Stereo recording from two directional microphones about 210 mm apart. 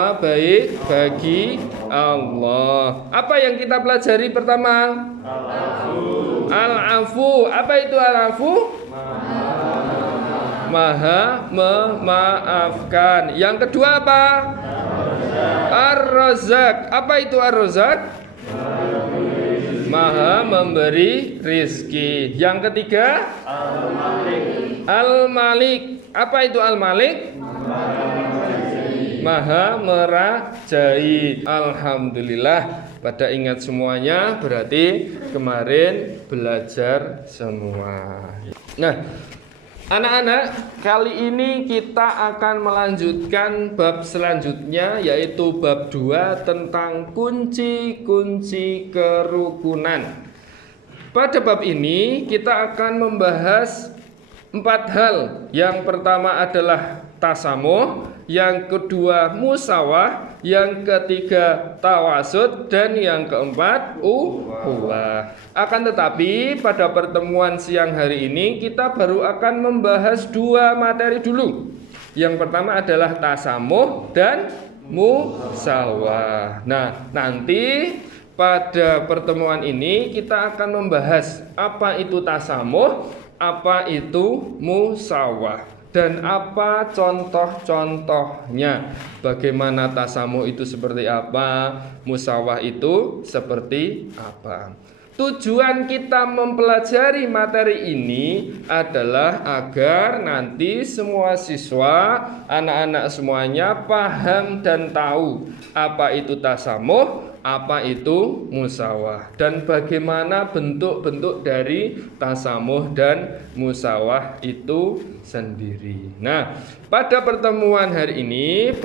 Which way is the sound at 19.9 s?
45° right (ahead or behind).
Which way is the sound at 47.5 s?
45° right (ahead or behind).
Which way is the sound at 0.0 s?
40° right (ahead or behind).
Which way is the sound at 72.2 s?
45° right (ahead or behind).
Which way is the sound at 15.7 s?
45° right (ahead or behind).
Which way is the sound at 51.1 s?
50° right (ahead or behind).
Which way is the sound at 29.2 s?
45° right (ahead or behind).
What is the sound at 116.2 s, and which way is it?
A man's voice, 45° right (ahead or behind).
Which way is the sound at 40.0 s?
45° right (ahead or behind).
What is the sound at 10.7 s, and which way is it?
Speech, 45° right (ahead or behind).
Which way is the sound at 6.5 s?
50° right (ahead or behind).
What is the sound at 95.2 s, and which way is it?
A man's voice, 45° right (ahead or behind).